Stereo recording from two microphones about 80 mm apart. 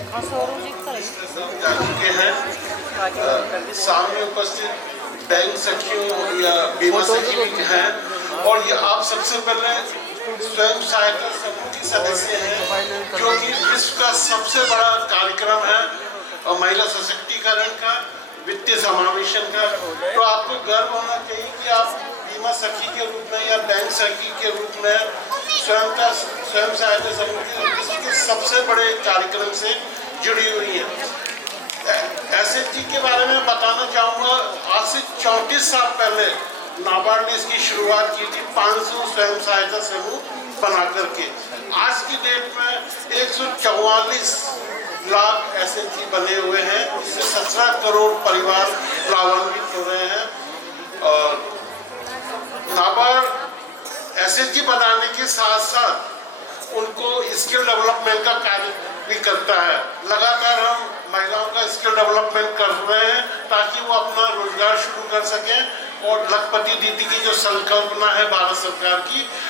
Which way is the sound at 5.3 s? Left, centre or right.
Left.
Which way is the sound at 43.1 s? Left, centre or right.
Left.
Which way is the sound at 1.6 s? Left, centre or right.
Left.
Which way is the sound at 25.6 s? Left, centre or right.
Left.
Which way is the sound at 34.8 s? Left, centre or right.
Left.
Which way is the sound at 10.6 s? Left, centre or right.
Left.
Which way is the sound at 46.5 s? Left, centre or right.
Left.